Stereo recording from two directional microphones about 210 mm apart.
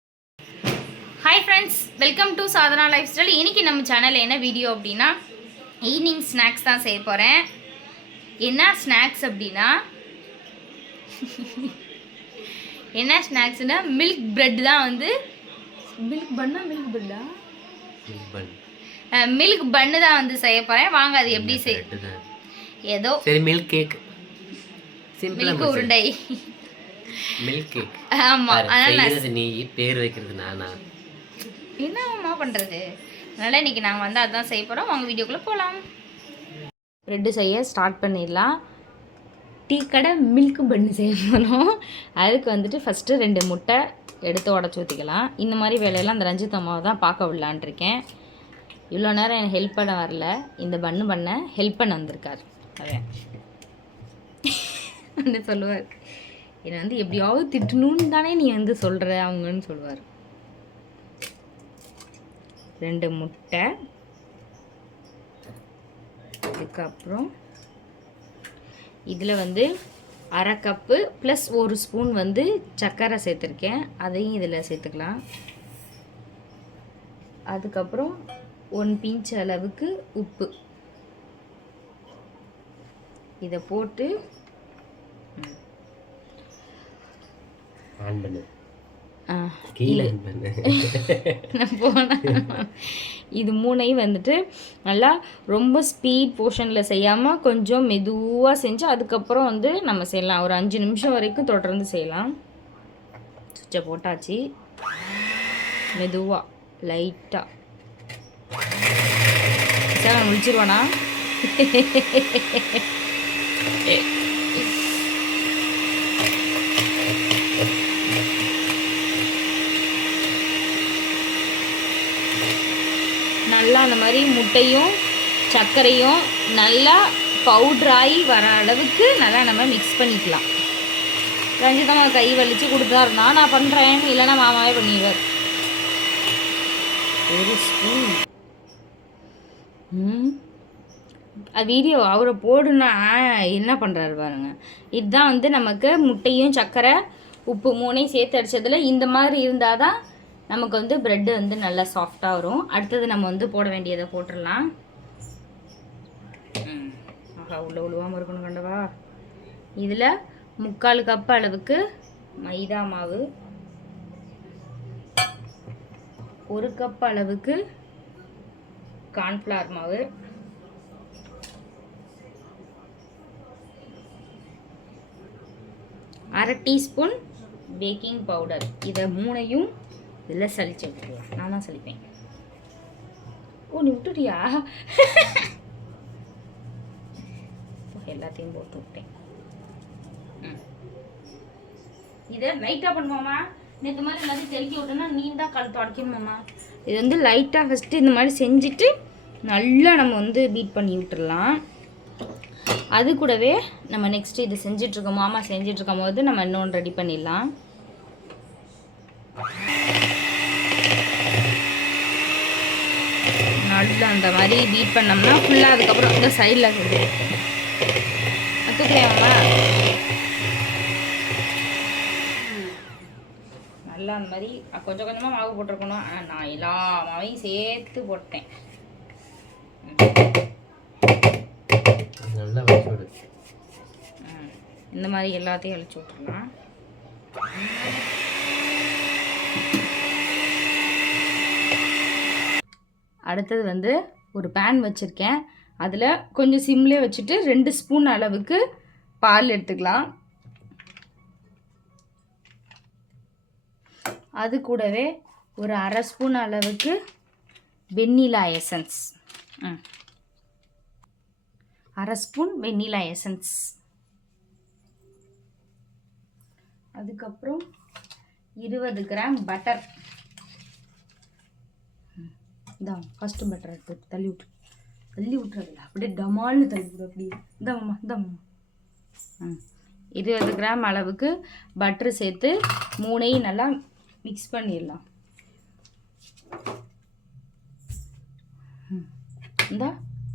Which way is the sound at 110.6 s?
35° left (ahead or behind).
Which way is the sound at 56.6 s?
55° left (ahead or behind).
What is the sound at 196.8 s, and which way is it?
A woman's voice, 40° left (ahead or behind).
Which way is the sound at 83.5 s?
40° left (ahead or behind).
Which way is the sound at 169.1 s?
50° left (ahead or behind).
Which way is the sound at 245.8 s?
15° left (ahead or behind).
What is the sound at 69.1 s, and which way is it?
A woman's voice, 35° left (ahead or behind).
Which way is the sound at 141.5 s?
30° left (ahead or behind).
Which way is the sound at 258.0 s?
20° left (ahead or behind).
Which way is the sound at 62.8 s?
35° left (ahead or behind).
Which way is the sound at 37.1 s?
20° left (ahead or behind).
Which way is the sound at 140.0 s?
30° left (ahead or behind).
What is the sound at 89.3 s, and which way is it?
Speech, 35° left (ahead or behind).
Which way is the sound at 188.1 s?
55° left (ahead or behind).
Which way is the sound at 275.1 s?
10° right (ahead or behind).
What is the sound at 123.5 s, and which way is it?
Hair dryer, 30° left (ahead or behind).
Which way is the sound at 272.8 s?
15° left (ahead or behind).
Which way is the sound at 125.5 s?
30° left (ahead or behind).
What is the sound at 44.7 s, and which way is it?
A woman's voice, 20° left (ahead or behind).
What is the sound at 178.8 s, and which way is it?
A woman's voice, 50° left (ahead or behind).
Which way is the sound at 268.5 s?
10° right (ahead or behind).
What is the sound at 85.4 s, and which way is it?
A woman's voice, 35° left (ahead or behind).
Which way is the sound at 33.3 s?
5° right (ahead or behind).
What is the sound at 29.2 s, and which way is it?
A woman's voice, 15° left (ahead or behind).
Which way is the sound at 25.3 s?
Centre (ahead or behind).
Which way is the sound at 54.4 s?
35° left (ahead or behind).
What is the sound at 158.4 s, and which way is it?
A woman's voice, 55° left (ahead or behind).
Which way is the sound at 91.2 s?
35° left (ahead or behind).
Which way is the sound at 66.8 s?
45° left (ahead or behind).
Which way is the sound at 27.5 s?
15° left (ahead or behind).